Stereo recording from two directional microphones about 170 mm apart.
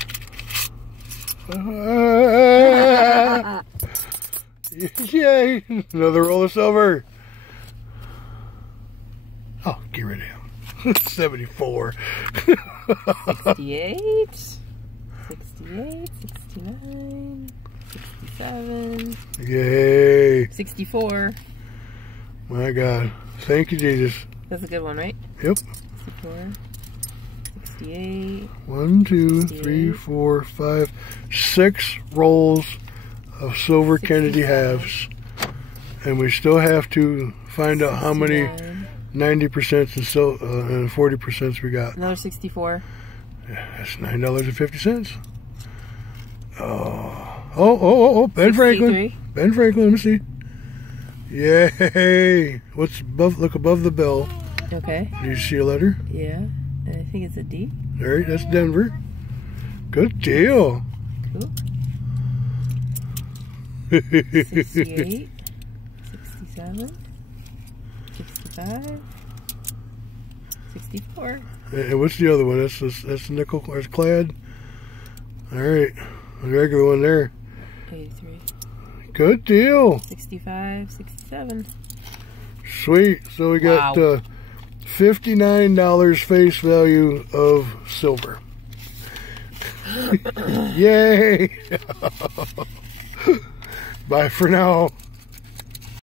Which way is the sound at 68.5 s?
50° right (ahead or behind).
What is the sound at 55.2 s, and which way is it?
Speech, 5° left (ahead or behind).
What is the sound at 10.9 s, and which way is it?
Speech, 20° left (ahead or behind).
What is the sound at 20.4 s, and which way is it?
Speech, 55° right (ahead or behind).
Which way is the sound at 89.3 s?
45° right (ahead or behind).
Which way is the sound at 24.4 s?
45° right (ahead or behind).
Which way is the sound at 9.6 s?
15° left (ahead or behind).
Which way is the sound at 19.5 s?
10° left (ahead or behind).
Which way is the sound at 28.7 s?
20° left (ahead or behind).